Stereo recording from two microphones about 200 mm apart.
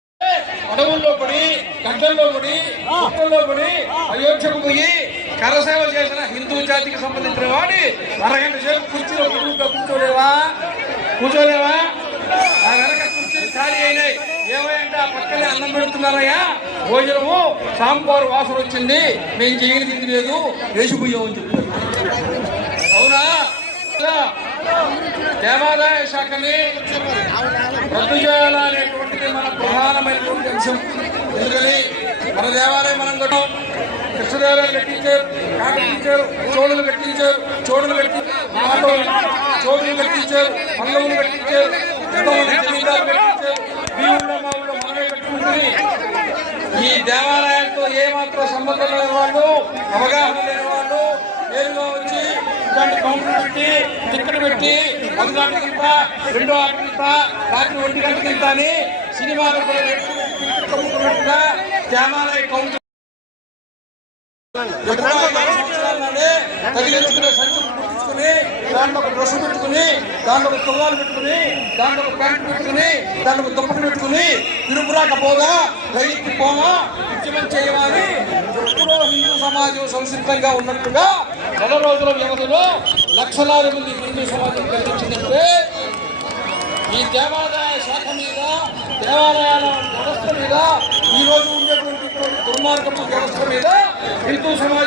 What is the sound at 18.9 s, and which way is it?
A man's voice, 25° right (ahead or behind).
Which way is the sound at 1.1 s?
20° right (ahead or behind).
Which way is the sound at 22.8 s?
55° right (ahead or behind).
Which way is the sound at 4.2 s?
20° right (ahead or behind).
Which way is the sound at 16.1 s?
10° right (ahead or behind).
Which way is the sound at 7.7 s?
15° right (ahead or behind).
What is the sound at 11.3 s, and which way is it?
A man's voice, 15° right (ahead or behind).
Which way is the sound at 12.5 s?
55° right (ahead or behind).